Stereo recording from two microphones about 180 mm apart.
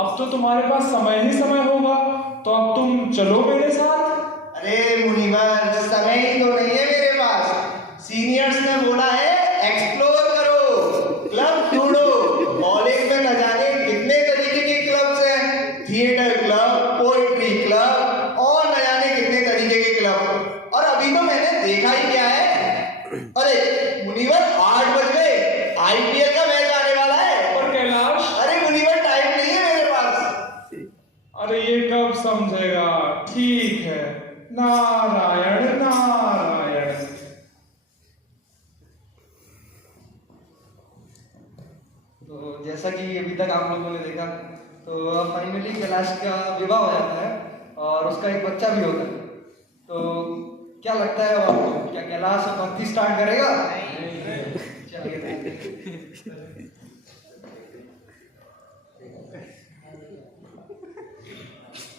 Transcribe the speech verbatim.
अब तो तुम्हारे पास समय ही समय होगा, तो अब तुम चलो मेरे साथ। अरे मुनिवर, समय ही तो नहीं है मेरे पास। सीनियर्स ने बोला है एक्सप्लोर करो, क्लब ढूंढो। कॉलेज में न जाने कितने तरीके के क्लब्स हैं, थिएटर क्लब, पोएट्री क्लब और न जाने कितने तरीके के क्लब। और अभी तो मैंने देखा ही क्या है। अरे मुनिवर, आठ बज गए, आईपीएल का मैच आने वाला है। और कैलाश, अरे मुनिवर टाइम नहीं है मेरे पास। अरे ये कब समझेगा। ठीक है, नारायण नारायण। तो जैसा कि अभी तक आप लोगों ने देखा, तो अब फाइनली कैलाश का विवाह हो जाता है और उसका एक बच्चा भी होता है। तो क्या लगता है आपको, क्या कैलाश भक्ति स्टार्ट करेगा?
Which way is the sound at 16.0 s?
45° left (ahead or behind).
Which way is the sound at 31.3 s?
40° left (ahead or behind).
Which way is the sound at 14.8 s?
40° left (ahead or behind).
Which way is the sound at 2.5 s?
45° left (ahead or behind).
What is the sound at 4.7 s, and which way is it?
Speech, 45° left (ahead or behind).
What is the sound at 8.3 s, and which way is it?
Speech, 40° left (ahead or behind).